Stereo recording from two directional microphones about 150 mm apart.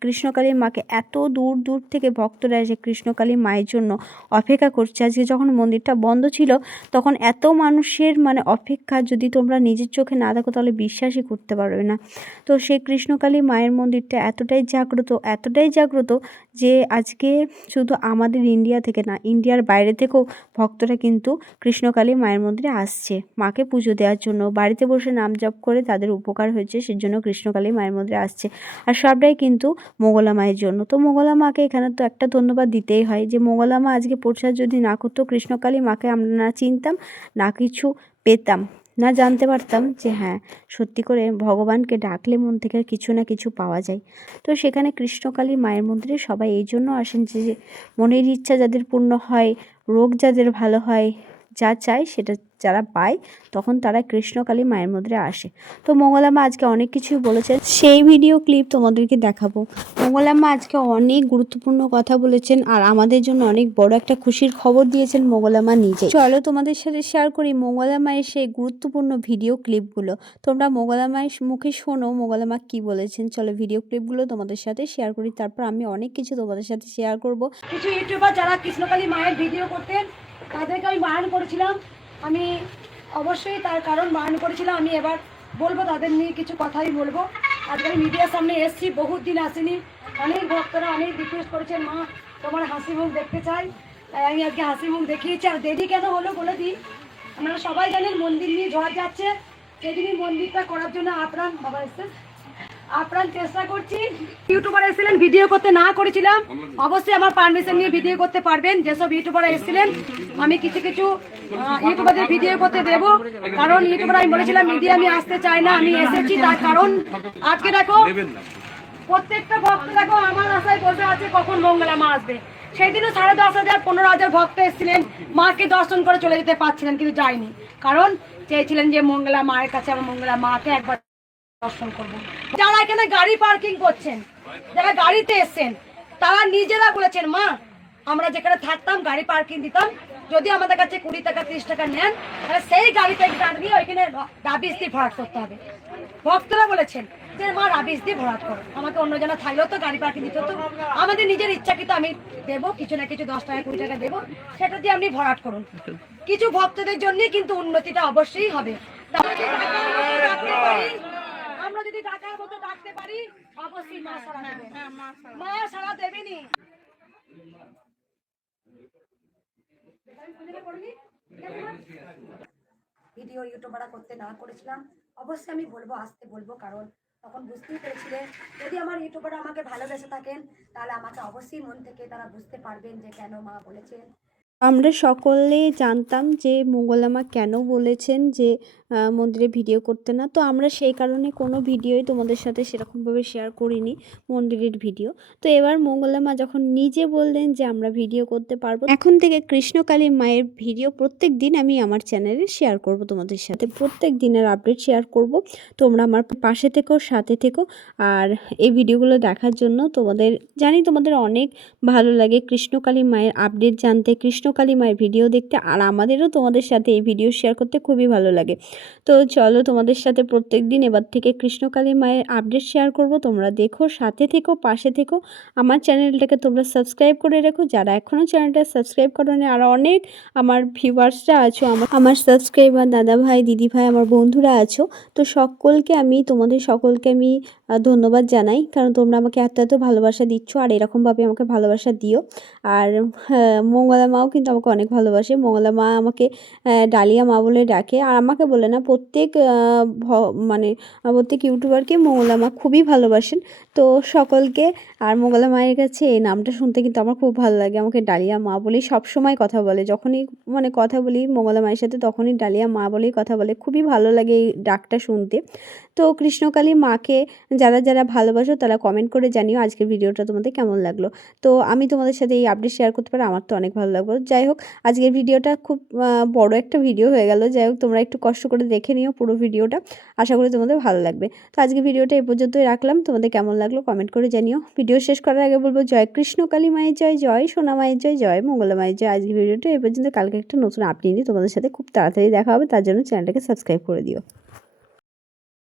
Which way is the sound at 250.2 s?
30° right (ahead or behind).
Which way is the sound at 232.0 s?
35° right (ahead or behind).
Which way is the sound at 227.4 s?
45° right (ahead or behind).